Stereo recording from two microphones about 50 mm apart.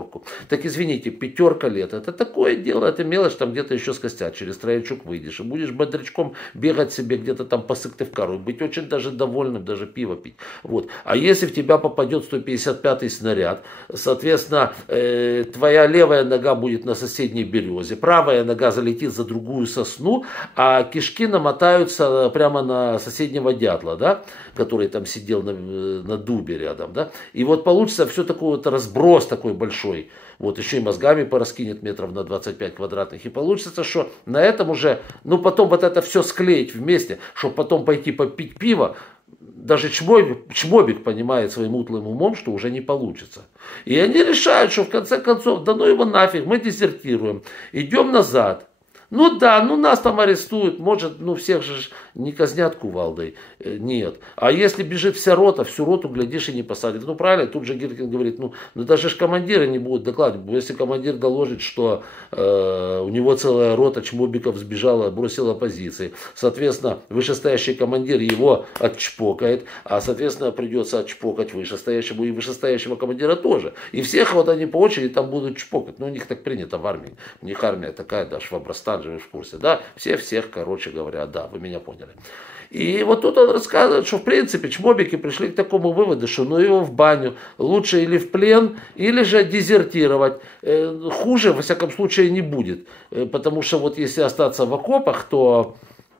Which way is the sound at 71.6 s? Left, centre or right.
Left.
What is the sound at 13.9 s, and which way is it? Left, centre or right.
Speech, left.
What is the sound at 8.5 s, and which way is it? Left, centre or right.
Speech, left.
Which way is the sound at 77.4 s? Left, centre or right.
Left.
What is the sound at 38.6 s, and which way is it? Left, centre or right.
Speech, left.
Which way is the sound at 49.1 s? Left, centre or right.
Centre.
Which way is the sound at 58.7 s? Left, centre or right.
Left.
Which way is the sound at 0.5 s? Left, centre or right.
Left.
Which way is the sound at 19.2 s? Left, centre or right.
Left.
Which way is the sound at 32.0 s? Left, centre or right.
Left.